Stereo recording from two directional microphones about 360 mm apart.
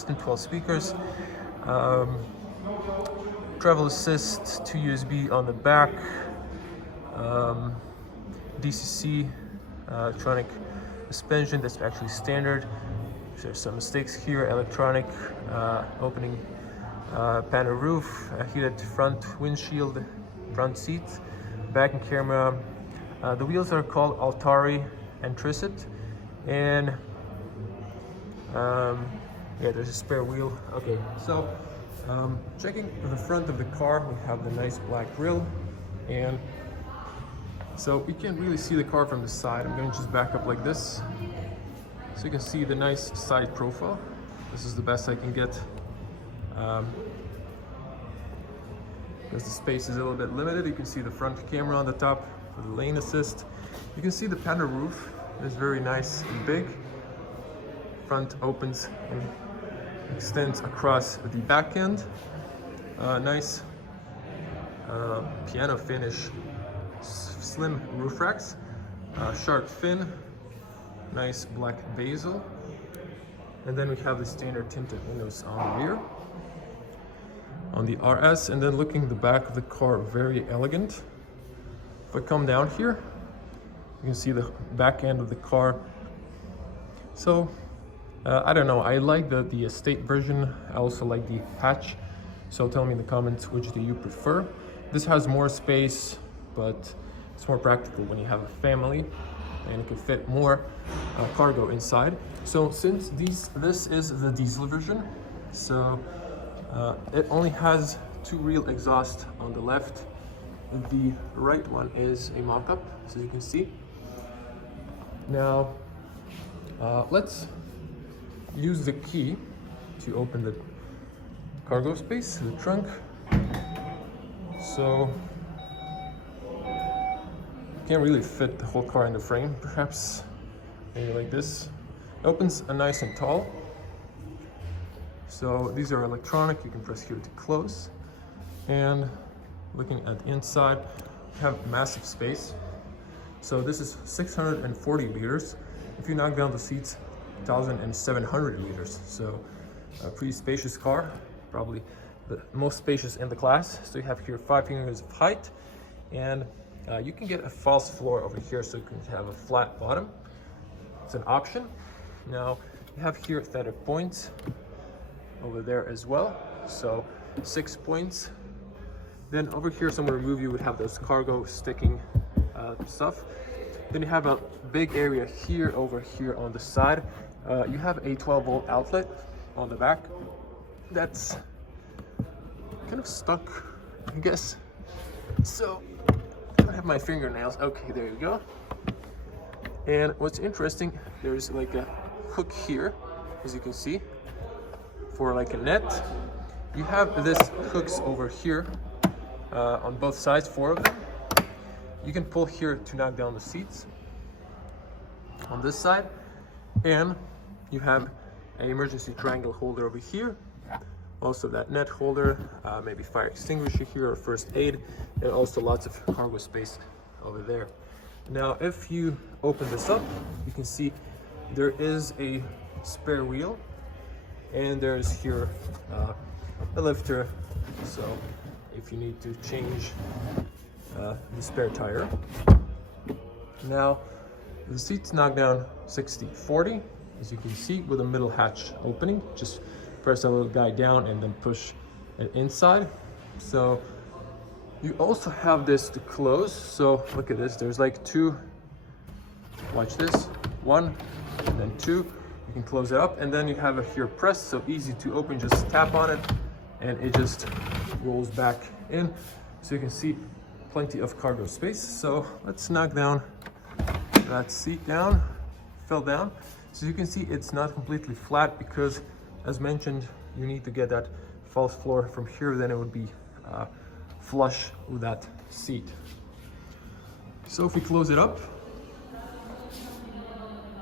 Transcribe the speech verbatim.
and twelve speakers, um, travel assist, two U S B on the back, um, D C C uh, electronic suspension, that's actually standard. There's some mistakes here. Electronic uh, opening uh, panel roof, uh, heated front windshield, front seats, backing camera. Uh, the wheels are called Altari Anthracite, and um, yeah, there's a spare wheel. Okay, so um, checking the front of the car, we have the nice black grille, and so we can't really see the car from the side. I'm going to just back up like this, so you can see the nice side profile. This is the best I can get, um, because the space is a little bit limited. You can see the front camera on the top for the lane assist. You can see the panel roof is very nice and big. Front opens and extends across the back end. Uh, nice uh, piano finish, slim roof racks, uh, shark fin, nice black bezel, and then we have the standard tinted windows on the rear, on the R S. And then looking at the back of the car, very elegant. If I come down here, you can see the back end of the car. So uh, I don't know, I like the the estate version. I also like the hatch, so tell me in the comments which do you prefer. This has more space, but it's more practical when you have a family and you can fit more uh, cargo inside. So since these this is the diesel version, so uh, it only has two real exhausts on the left. The right one is a mock-up, so you can see. Now uh, let's use the key to open the cargo space, the trunk. So can't really fit the whole car in the frame, perhaps maybe like this. It opens a nice and tall. So these are electronic, you can press here to close. And looking at the inside, we have massive space. So this is six hundred forty liters. If you knock down the seats, one thousand seven hundred liters. So a pretty spacious car, probably the most spacious in the class. So you have here five meters of height, and uh, you can get a false floor over here, so you can have a flat bottom. It's an option. Now you have here theta points over there as well, so six points. Then over here, somewhere removed, you would have those cargo sticking uh, stuff. Then you have a big area here, over here on the side. Uh, you have a twelve volt outlet on the back that's kind of stuck, I guess. So I have my fingernails. Okay, there you go. And what's interesting, there's like a hook here, as you can see, for like a net. You have this hooks over here uh, on both sides, four of them. You can pull here to knock down the seats on this side, and you have an emergency triangle holder over here. Also that net holder, uh, maybe fire extinguisher here or first aid, and also lots of cargo space over there. Now, if you open this up, you can see there is a spare wheel, and there's here uh, a lifter. So if you need to change uh, the spare tire. Now, the seats knock down sixty forty, as you can see, with a middle hatch opening. Just press a little guy down and then push it inside. So you also have this to close. So look at this, there's like two, watch this, one and then two. You can close it up, and then you have it here pressed, so easy to open. Just tap on it and it just rolls back in. So you can see plenty of cargo space. So let's knock down that seat down, fell down. So you can see it's not completely flat because, as mentioned, you need to get that false floor from here, then it would be uh, flush with that seat. So if we close it up,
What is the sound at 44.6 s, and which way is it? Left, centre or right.
Speech, centre.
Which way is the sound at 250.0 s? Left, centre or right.
Centre.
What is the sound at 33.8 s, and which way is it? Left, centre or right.
Speech, centre.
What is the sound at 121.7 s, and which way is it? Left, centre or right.
A woman's voice, centre.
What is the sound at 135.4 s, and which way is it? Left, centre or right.
Speech, centre.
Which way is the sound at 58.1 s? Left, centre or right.
Centre.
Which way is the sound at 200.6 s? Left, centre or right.
Centre.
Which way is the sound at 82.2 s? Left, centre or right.
Centre.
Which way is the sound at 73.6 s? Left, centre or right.
Centre.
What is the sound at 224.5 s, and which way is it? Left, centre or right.
Speech, centre.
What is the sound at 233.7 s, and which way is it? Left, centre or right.
Speech, centre.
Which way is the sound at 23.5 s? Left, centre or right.
Centre.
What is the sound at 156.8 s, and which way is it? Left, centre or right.
Speech, centre.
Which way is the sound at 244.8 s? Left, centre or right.
Centre.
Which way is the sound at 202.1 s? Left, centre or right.
Centre.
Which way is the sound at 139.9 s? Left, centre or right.
Centre.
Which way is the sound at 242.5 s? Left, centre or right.
Centre.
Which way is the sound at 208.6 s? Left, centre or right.
Centre.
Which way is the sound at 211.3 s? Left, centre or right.
Centre.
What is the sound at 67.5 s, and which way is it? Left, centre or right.
Speech, centre.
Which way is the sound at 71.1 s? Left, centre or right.
Centre.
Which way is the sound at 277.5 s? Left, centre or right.
Centre.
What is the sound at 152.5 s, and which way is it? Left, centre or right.
Speech, centre.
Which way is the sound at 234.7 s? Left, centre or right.
Centre.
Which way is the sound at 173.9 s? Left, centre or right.
Centre.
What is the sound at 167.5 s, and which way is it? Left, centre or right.
A man's voice, centre.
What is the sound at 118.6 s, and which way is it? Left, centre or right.
Speech, centre.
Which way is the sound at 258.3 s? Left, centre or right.
Centre.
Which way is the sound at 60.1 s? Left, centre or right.
Centre.